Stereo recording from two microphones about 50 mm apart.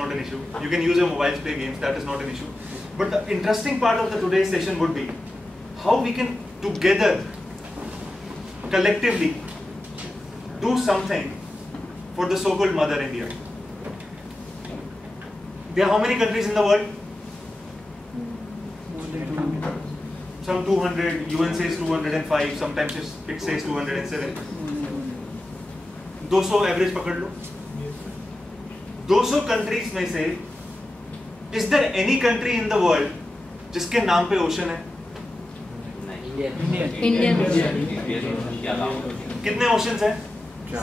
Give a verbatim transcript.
not an issue. You can use your mobile to play games, that is not an issue. But the interesting part of the today's session would be how we can together, collectively, do something for the so-called Mother India. There are how many countries in the world? Some two hundred, U N says two hundred five, sometimes it says two hundred seven. two hundred average पकड़ लो. two hundred countries में से, is there any country in the world जिसके नाम पे ocean है? India. India. कितने oceans हैं?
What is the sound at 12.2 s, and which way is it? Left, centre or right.
A man's voice, centre.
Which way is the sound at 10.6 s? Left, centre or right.
Centre.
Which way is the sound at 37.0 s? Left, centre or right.
Centre.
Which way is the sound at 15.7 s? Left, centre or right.
Centre.